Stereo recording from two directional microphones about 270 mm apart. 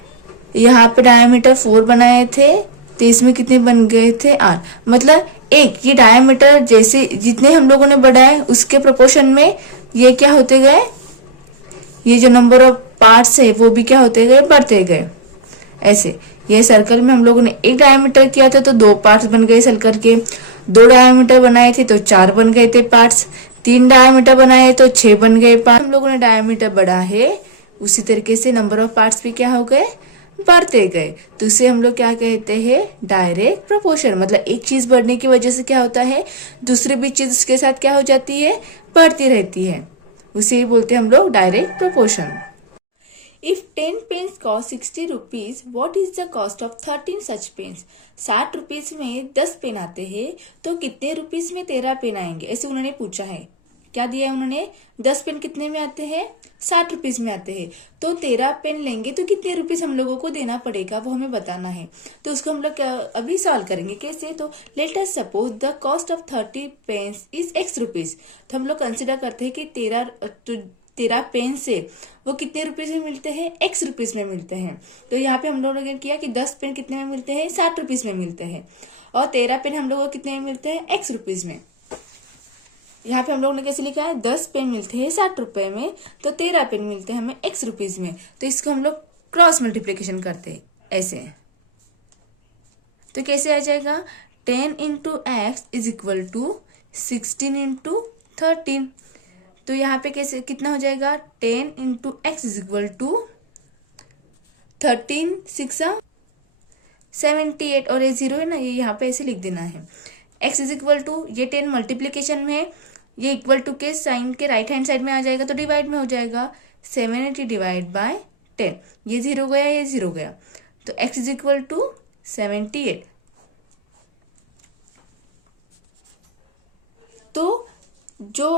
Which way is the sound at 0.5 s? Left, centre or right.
Right.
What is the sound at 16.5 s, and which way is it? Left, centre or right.
A woman's voice, right.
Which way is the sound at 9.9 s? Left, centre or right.
Right.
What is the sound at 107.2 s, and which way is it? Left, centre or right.
A woman's voice, right.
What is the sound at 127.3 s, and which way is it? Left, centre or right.
A woman's voice, right.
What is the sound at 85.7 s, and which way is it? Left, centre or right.
A woman's voice, right.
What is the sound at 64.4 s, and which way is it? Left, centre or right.
Speech, right.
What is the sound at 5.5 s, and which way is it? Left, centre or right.
A woman's voice, right.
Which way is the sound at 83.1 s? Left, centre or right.
Right.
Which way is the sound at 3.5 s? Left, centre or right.
Right.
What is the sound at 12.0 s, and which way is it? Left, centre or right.
A woman's voice, right.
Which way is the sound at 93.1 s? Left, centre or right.
Right.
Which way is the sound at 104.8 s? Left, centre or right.
Right.